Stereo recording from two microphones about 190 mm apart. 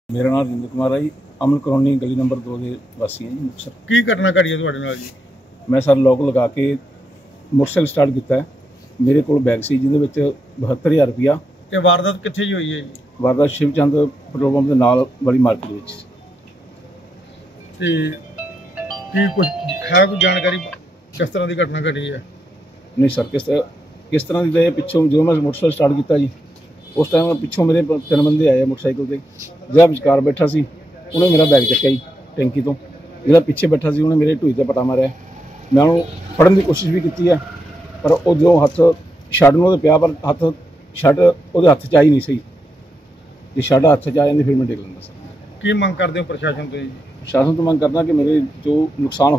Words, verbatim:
मेरा नाम जिंदर कुमार है जी, अमन कॉलोनी गली नंबर दो के वासी हैं जी मुक्तसर। की घटना घटी है तुहाडे नाल जी? मैं सर लॉक लगा के मोटरसाइकिल स्टार्ट किया है, मेरे को बैग सी जिहदे विच बहत्तर हज़ार रुपया। ते वारदात कित्थे जी होई है जी? वारदात शिवचंद पेट्रोल पंप के नाल वाली मार्केट विच। ते की कुछ है कोई जानकारी किस तरह की घटना घटी है? नहीं सर, किस तरह किस तरह की पिछों जो मैं मोटरसाइकिल स्टार्ट किया जी, उस टाइम पिछों मेरे तीन बंदे आए मोटरसाइकिल से, जिहड़ा विचकार बैठा सी उन्हें मेरा बैग चक्या जी टैंकी तो, जिहड़ा पिछे बैठा सी उन्हें मेरे ढूई ते पटा मारिया। मैं उन्होंने फड़न की कोशिश भी की है, पर वो जो हथ छड़ में पिया, पर हथ छड़ वो हथ च आई नहीं सही, जो छड़ हथ च आ जाती फिर मैं डिग लैंदा सर। की मंग करते हो प्रशासन तो? प्रशासन तो मंग करना कि मेरे जो नुकसान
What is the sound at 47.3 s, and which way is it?
Speech, 20° left (ahead or behind).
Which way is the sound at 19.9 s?
65° left (ahead or behind).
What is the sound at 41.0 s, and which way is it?
Speech, 10° left (ahead or behind).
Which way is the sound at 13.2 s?
10° left (ahead or behind).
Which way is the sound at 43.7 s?
10° left (ahead or behind).